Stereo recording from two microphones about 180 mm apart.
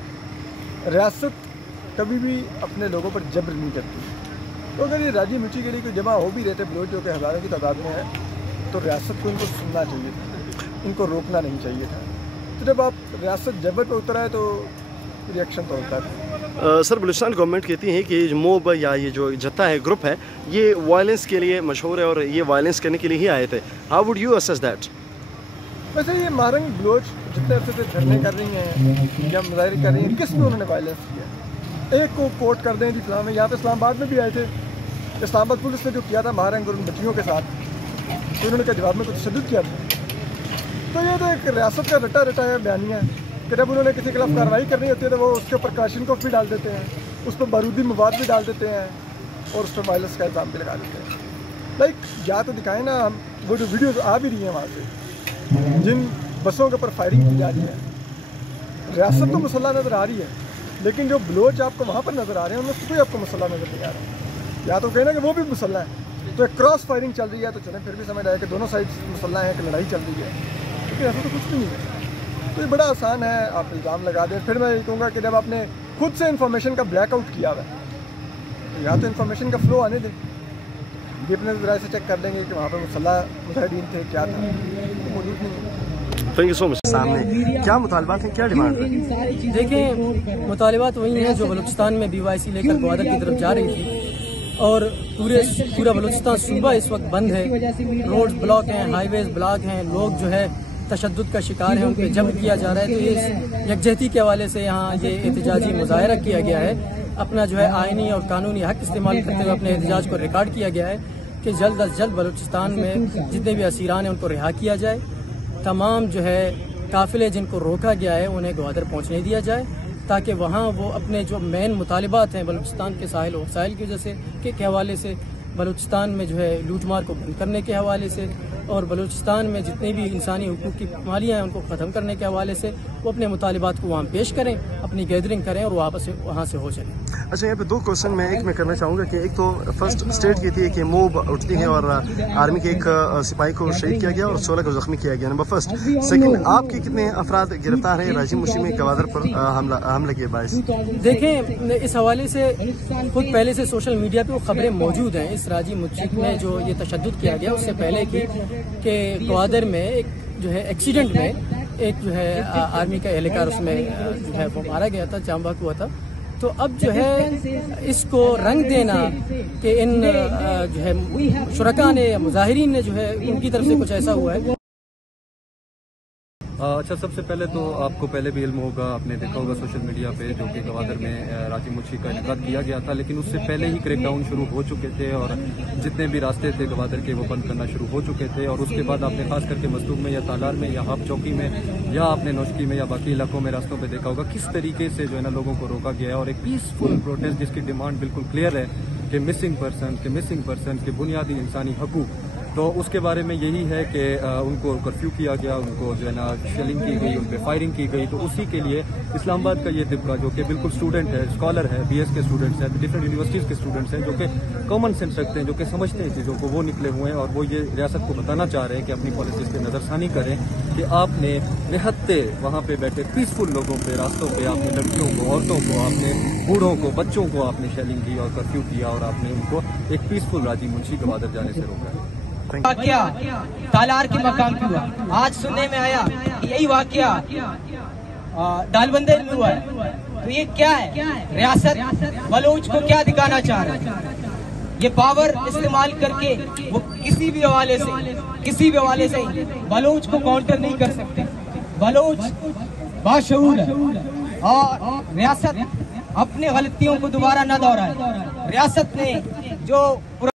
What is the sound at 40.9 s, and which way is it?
Speech, 25° left (ahead or behind).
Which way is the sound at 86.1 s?
Centre (ahead or behind).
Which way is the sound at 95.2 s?
Centre (ahead or behind).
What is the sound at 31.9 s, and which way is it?
Speech, 25° left (ahead or behind).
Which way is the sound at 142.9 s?
20° left (ahead or behind).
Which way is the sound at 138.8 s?
15° left (ahead or behind).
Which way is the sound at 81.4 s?
25° left (ahead or behind).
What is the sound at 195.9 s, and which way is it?
Speech, centre (ahead or behind).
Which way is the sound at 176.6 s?
Centre (ahead or behind).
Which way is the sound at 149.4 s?
15° left (ahead or behind).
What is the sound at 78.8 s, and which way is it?
Speech, 25° left (ahead or behind).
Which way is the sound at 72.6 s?
25° left (ahead or behind).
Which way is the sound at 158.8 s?
Centre (ahead or behind).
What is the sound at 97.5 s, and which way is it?
Speech, 60° left (ahead or behind).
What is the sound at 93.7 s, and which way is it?
Music, 60° left (ahead or behind).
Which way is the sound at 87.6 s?
15° left (ahead or behind).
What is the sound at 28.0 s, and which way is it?
Speech, 30° left (ahead or behind).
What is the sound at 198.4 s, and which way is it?
Speech, centre (ahead or behind).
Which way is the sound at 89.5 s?
Centre (ahead or behind).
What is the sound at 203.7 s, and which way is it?
Speech, centre (ahead or behind).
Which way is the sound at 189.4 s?
Centre (ahead or behind).